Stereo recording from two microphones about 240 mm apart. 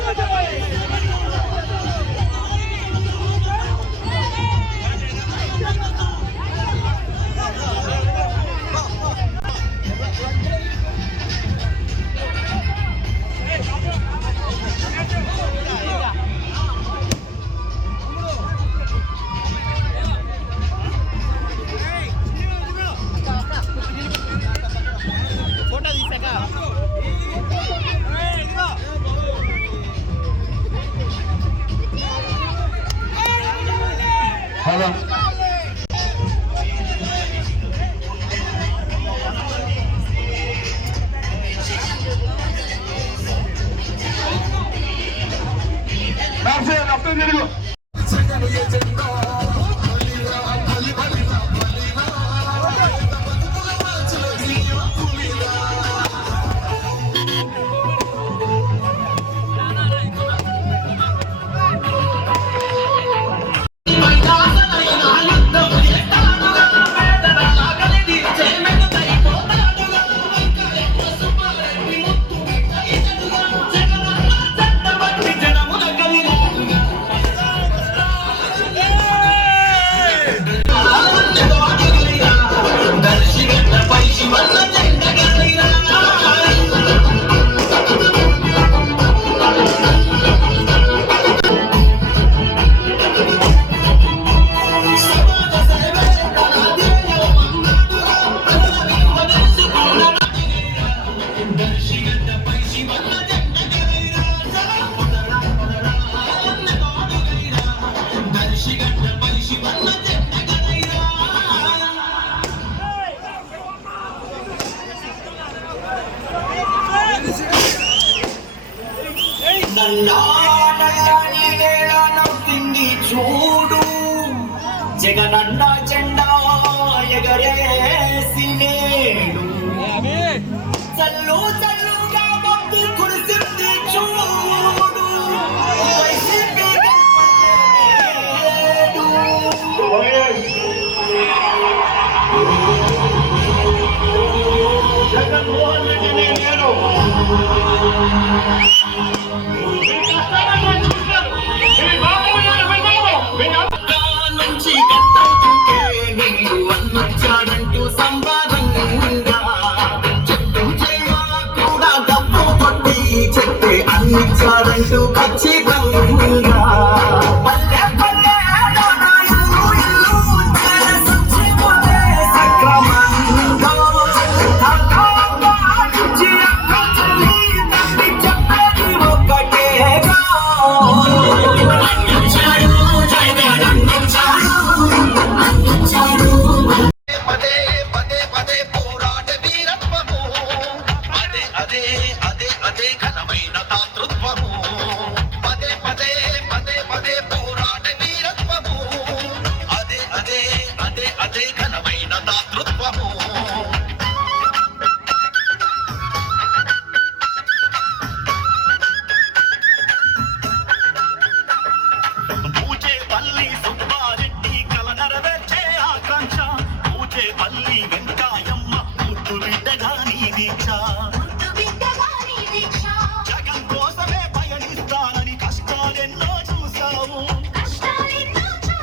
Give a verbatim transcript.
చూడు జగనన్న జెండా ఎగరేసి నేడు చల్లు చల్లుగా మబ్బు కురిసింది చూడు జగన్మోహన్ రెడ్డిని నేను వచ్చాడంటూ సంపాదంగా చెట్టు చేయ కూడా డబ్బు కొట్టి చెట్టే అందించాడంటూ ఖచ్చితంగా పల్లె పల్లె ఇల్లు ఇల్లు సక్రమంగా చెప్పేది ఒక్కటేగా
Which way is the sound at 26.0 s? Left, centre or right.
Left.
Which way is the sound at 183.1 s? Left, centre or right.
Centre.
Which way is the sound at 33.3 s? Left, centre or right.
Centre.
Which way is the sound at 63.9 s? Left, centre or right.
Centre.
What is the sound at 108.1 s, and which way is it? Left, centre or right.
Music, centre.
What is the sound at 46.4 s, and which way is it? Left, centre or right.
A man's voice, centre.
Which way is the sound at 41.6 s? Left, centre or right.
Centre.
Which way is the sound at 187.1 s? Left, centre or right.
Centre.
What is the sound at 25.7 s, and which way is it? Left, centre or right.
Vehicle, left.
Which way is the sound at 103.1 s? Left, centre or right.
Centre.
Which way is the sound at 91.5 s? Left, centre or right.
Centre.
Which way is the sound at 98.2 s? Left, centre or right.
Centre.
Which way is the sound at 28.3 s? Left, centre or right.
Left.